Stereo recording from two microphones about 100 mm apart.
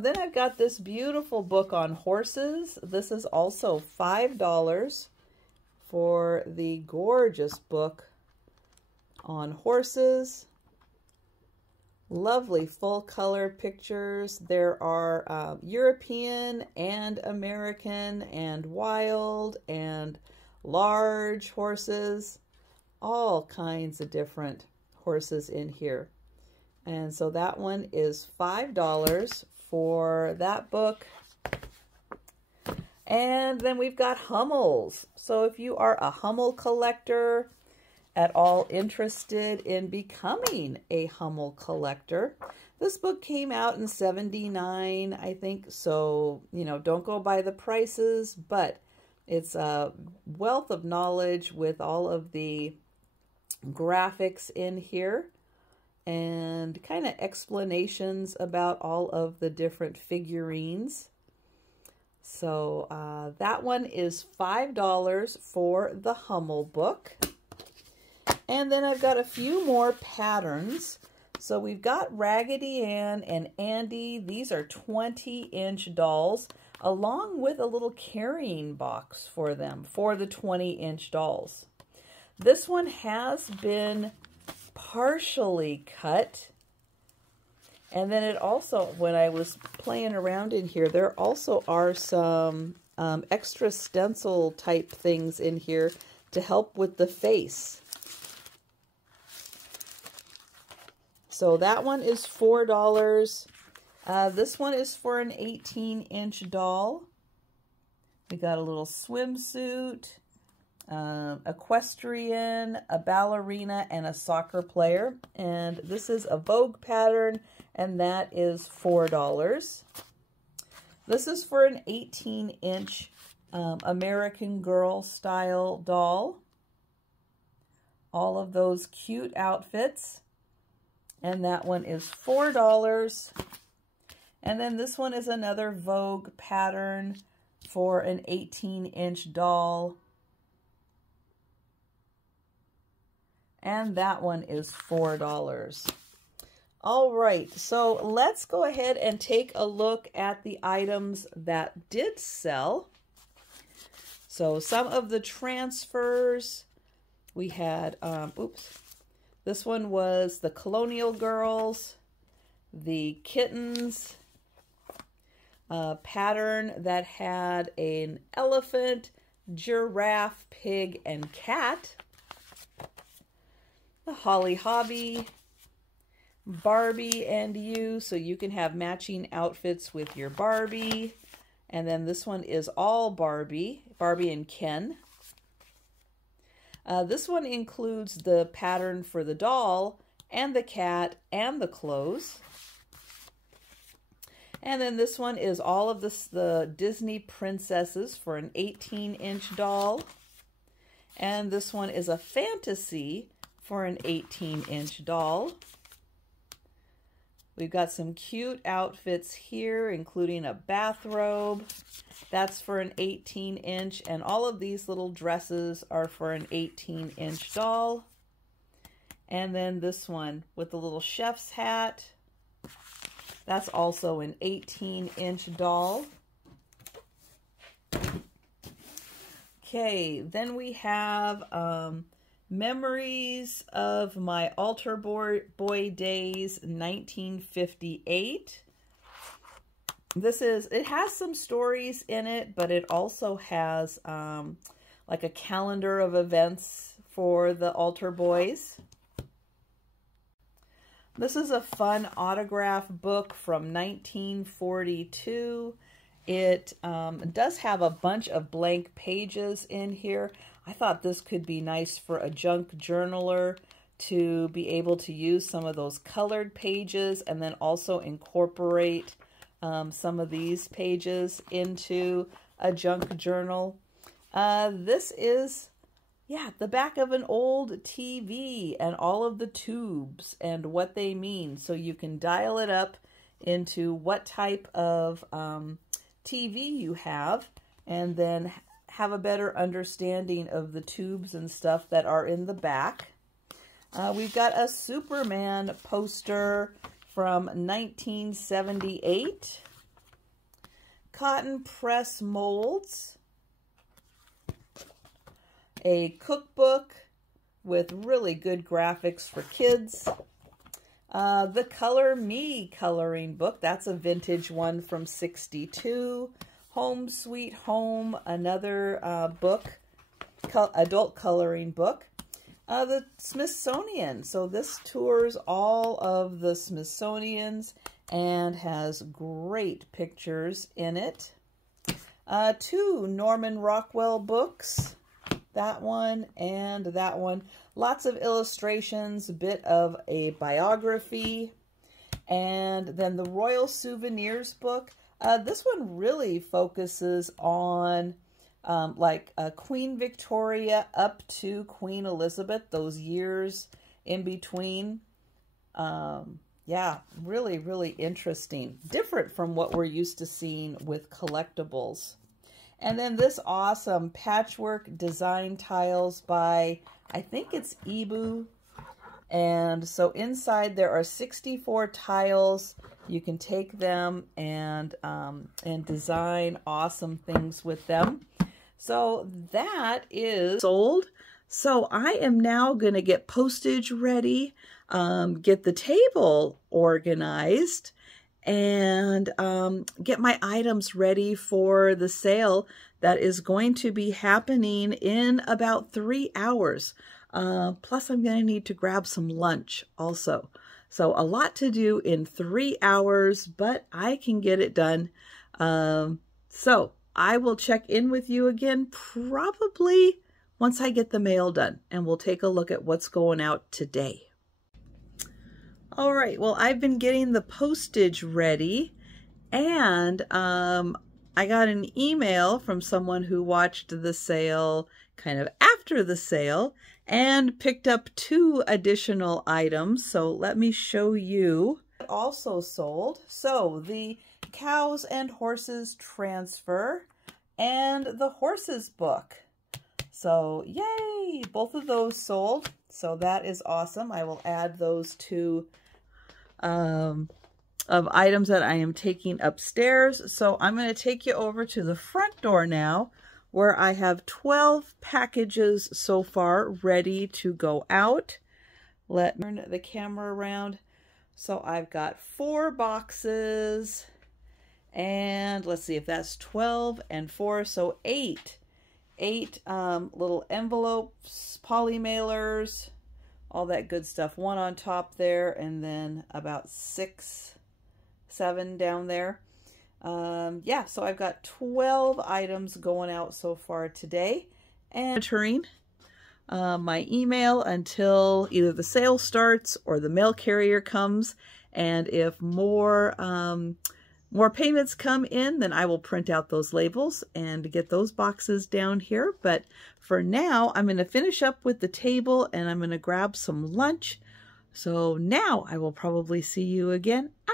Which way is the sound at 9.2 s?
35° right (ahead or behind).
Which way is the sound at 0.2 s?
20° right (ahead or behind).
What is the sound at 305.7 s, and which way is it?
Speech, 30° right (ahead or behind).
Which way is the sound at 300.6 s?
30° right (ahead or behind).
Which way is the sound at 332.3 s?
30° right (ahead or behind).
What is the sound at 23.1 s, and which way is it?
Speech, 35° right (ahead or behind).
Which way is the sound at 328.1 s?
45° right (ahead or behind).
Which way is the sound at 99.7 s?
30° left (ahead or behind).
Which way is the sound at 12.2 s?
35° right (ahead or behind).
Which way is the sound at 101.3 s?
35° right (ahead or behind).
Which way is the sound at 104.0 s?
30° right (ahead or behind).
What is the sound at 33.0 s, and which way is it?
Speech, 25° right (ahead or behind).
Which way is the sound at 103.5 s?
20° right (ahead or behind).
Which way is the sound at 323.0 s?
25° right (ahead or behind).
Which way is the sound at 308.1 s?
30° right (ahead or behind).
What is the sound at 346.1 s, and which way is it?
Speech, 30° right (ahead or behind).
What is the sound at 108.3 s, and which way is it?
Speech, 25° right (ahead or behind).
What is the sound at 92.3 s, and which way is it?
Speech, 30° right (ahead or behind).